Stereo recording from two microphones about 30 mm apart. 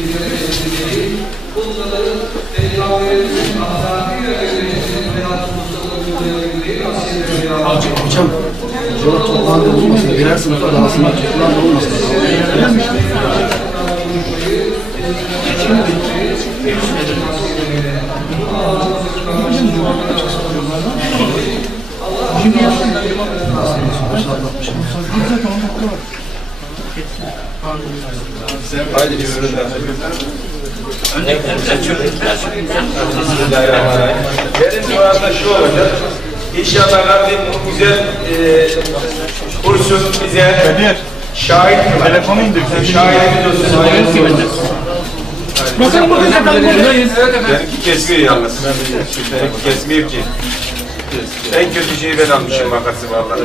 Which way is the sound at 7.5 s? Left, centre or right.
Left.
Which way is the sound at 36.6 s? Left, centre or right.
Centre.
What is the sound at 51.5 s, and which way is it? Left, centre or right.
A man's voice, centre.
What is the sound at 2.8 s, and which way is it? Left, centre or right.
Music, centre.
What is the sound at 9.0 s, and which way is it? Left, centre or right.
A man's voice, centre.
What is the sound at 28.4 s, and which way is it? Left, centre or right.
A man's voice, centre.